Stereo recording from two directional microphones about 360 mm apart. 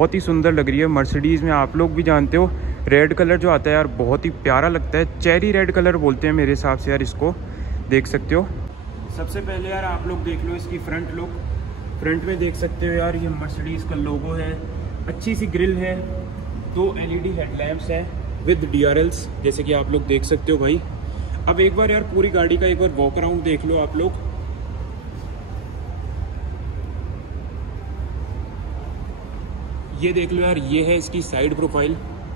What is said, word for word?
बहुत ही सुंदर लग रही है मर्सिडीज़ में। आप लोग भी जानते हो रेड कलर जो आता है यार बहुत ही प्यारा लगता है, चेरी रेड कलर बोलते हैं मेरे हिसाब से यार इसको, देख सकते हो। सबसे पहले यार आप लोग देख लो इसकी फ्रंट लुक। फ्रंट में देख सकते हो यार ये मर्सिडीज़ का लोगो है, अच्छी सी ग्रिल है, दो एलईडी हेडलैम्प्स है विद डीआरएल्स जैसे कि आप लोग देख सकते हो भाई। अब एक बार यार पूरी गाड़ी का एक बार वॉक अराउंड देख लो आप लोग। ये देख लो यार, ये है इसकी साइड प्रोफाइल।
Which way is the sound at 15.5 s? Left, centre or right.
Centre.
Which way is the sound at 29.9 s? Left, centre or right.
Centre.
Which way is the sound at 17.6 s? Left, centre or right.
Centre.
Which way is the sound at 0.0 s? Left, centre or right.
Centre.